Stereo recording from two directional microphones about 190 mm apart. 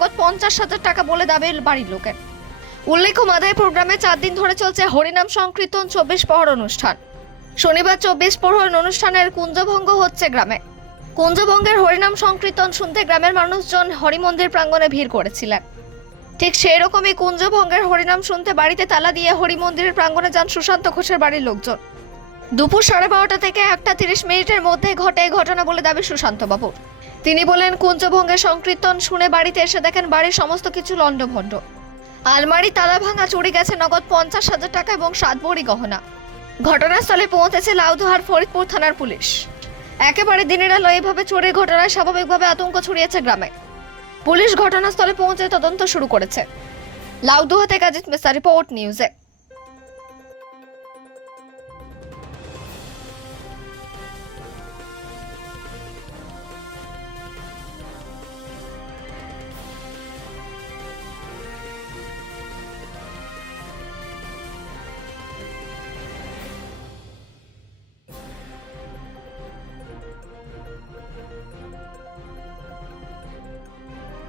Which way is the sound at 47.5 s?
45° right (ahead or behind).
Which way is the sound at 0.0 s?
40° right (ahead or behind).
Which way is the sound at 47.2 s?
30° right (ahead or behind).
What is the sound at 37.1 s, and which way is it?
Speech, 50° right (ahead or behind).